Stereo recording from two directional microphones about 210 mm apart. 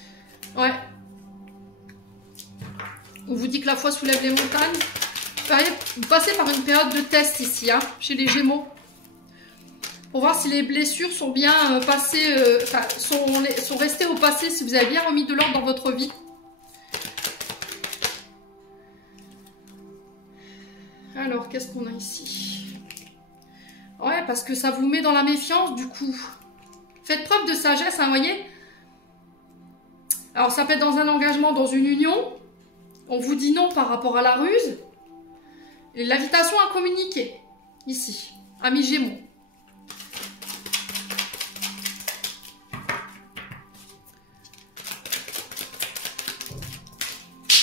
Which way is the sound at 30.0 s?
50° left (ahead or behind).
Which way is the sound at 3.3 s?
50° left (ahead or behind).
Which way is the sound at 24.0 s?
50° left (ahead or behind).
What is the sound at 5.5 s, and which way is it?
A woman's voice, 50° left (ahead or behind).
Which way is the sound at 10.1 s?
50° left (ahead or behind).